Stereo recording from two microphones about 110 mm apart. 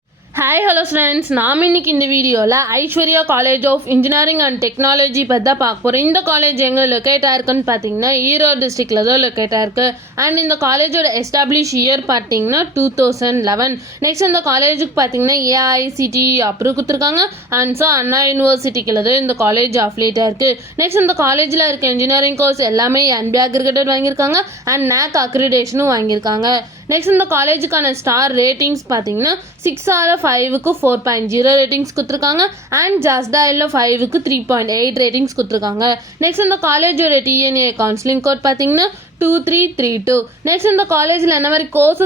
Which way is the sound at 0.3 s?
20° right (ahead or behind).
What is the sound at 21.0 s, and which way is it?
A woman's voice, 25° right (ahead or behind).